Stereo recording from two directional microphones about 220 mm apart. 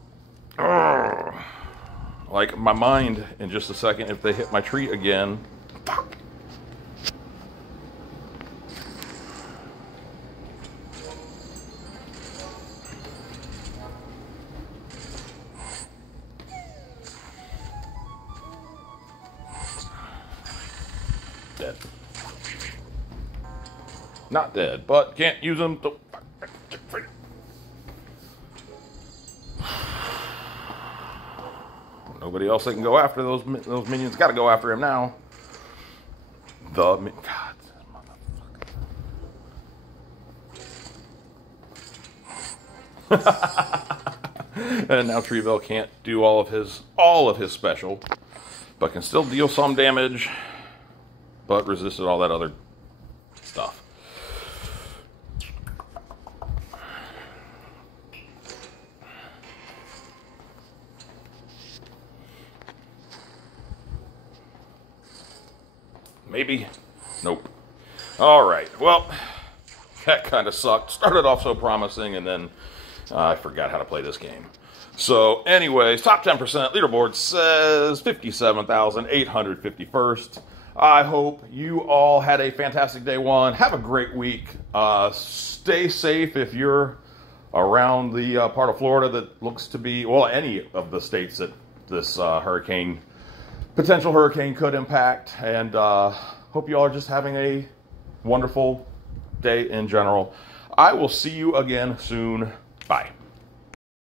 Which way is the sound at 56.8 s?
Centre (ahead or behind).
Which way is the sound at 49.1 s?
5° right (ahead or behind).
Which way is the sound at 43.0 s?
Centre (ahead or behind).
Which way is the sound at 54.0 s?
5° right (ahead or behind).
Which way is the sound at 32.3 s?
5° right (ahead or behind).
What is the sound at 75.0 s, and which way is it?
Speech, 5° right (ahead or behind).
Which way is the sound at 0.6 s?
5° right (ahead or behind).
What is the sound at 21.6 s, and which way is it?
Speech, 10° right (ahead or behind).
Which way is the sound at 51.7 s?
Centre (ahead or behind).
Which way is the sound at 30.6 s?
30° right (ahead or behind).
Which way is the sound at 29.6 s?
5° right (ahead or behind).